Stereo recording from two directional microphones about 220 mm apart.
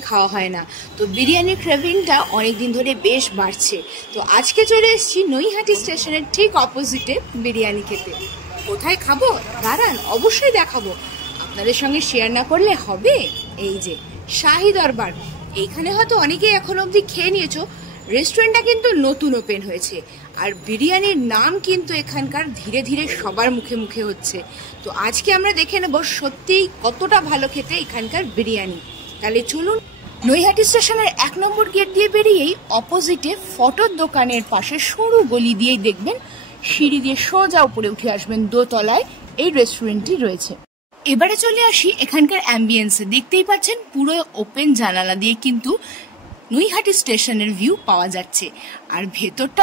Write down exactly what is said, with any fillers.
খাওয়া হয় না। তো বিরিয়ানির ক্রেভিংটা অনেক দিন ধরে বেশ বাড়ছে। তো আজকে চলে এসেছি নৈহাটি স্টেশনের ঠিক অপোজিটে বিরিয়ানি খেতে। কোথায় খাবো দাঁড়ান অবশ্যই দেখাবো, আপনাদের সঙ্গে শেয়ার না করলে হবে। এই যে শাহী দরবার, এইখানে হয়তো অনেকেই এখন অবধি খেয়ে নিয়েছো। রেস্টুরেন্টটা কিন্তু নতুন ওপেন হয়েছে, আর বিরিয়ানির নাম কিন্তু এখানকার ধীরে ধীরে সবার মুখে মুখে হচ্ছে। তো আজকে আমরা দেখে নেব সত্যিই কতটা ভালো খেতে এখানকার বিরিয়ানি। তাহলে চলুন, নৈহাটি স্টেশনের এক নম্বর গেট দিয়ে বেরিয়েই অপোজিটে ফটোর দোকানের পাশে সরু গলি দিয়েই দেখবেন সিঁড়ি দিয়ে সোজা উপরে উঠে আসবেন, দোতলায় এই রেস্টুরেন্টটি রয়েছে। এবারে চলে আসি এখানকার অ্যাম্বিয়েন্সে। দেখতেই পাচ্ছেন পুরো ওপেন জানালা দিয়ে কিন্তু নৈহাটি স্টেশনের ভিউ পাওয়া যাচ্ছে, আর ভেতরটা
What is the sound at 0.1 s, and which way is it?
Speech, 40° right (ahead or behind).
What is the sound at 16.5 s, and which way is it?
A woman's voice, 35° right (ahead or behind).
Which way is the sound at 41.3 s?
45° right (ahead or behind).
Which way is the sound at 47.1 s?
40° right (ahead or behind).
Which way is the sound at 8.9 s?
45° right (ahead or behind).